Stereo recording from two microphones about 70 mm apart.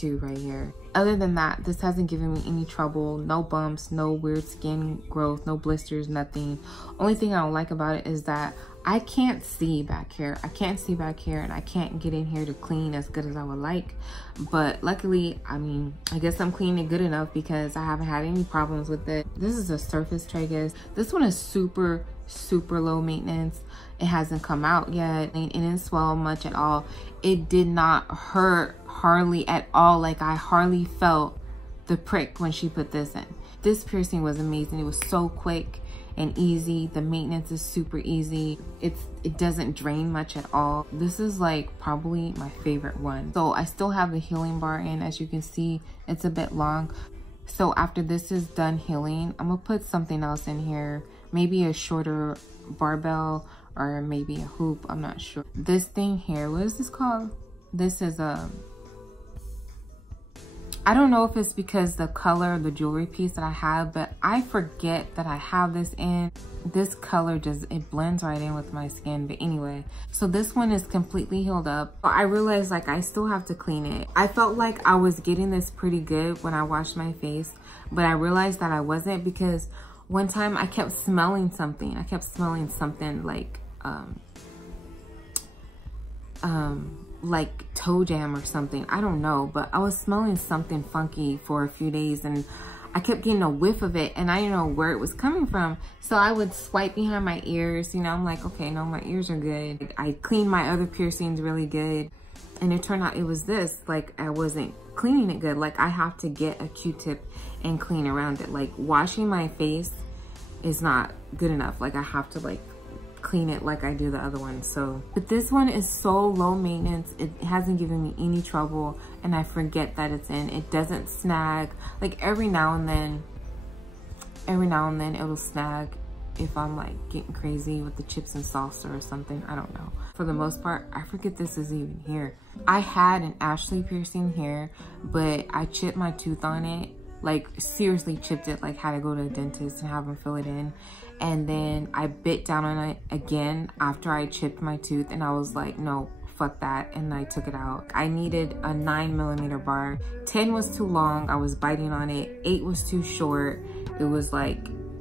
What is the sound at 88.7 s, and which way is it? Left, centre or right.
A woman's voice, centre.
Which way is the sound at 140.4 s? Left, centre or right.
Centre.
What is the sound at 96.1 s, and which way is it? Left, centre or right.
A woman's voice, centre.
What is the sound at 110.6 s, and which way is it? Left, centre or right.
Music, right.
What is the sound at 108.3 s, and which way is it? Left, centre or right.
Speech, centre.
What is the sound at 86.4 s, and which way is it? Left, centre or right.
A woman's voice, right.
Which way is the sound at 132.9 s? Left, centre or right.
Right.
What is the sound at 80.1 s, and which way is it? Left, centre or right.
A woman's voice, right.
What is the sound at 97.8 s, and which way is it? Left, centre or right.
A woman's voice, right.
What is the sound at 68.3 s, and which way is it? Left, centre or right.
A woman's voice, centre.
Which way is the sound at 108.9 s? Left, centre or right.
Right.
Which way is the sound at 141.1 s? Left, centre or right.
Right.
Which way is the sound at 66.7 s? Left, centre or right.
Right.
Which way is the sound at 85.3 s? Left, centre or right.
Right.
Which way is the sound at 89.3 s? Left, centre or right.
Right.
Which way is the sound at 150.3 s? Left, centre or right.
Right.